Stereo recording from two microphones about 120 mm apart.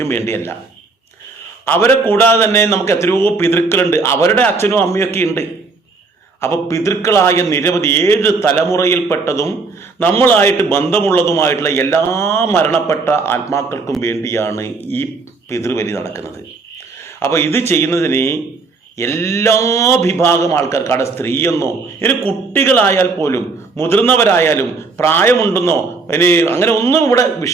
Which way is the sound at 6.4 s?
25° left (ahead or behind).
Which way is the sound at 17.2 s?
20° left (ahead or behind).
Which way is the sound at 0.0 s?
20° left (ahead or behind).